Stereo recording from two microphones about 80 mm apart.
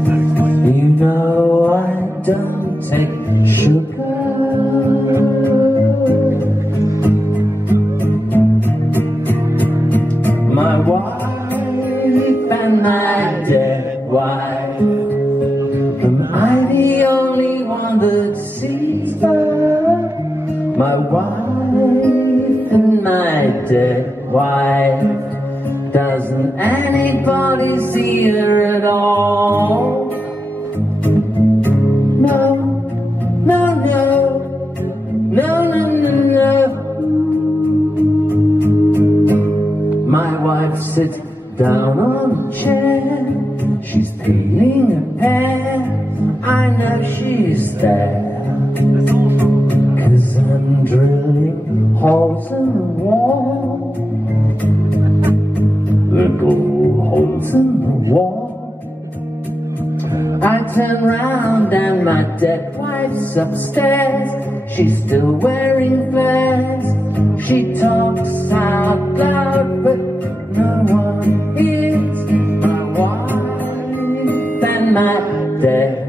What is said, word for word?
You know I don't take sugar. My wife and my dead wife, am I the only one that sees her? My wife and my dead wife, doesn't anybody see her at all? No, no, no, no, no, no, no. My wife sits down on a chair, she's peeling her hair, I know she's there, 'cause I'm drilling holes in the wall, little holes in the wall. I turn round and my dead wife's upstairs, she's still wearing flares. She talks out loud but no one hears. My wife and my dead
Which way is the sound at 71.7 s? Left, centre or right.
Right.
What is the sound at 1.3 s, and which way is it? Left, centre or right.
Mantra, left.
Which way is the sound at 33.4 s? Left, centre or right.
Left.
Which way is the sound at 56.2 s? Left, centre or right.
Left.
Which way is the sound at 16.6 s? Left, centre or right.
Left.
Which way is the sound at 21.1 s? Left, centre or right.
Right.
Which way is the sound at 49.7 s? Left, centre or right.
Left.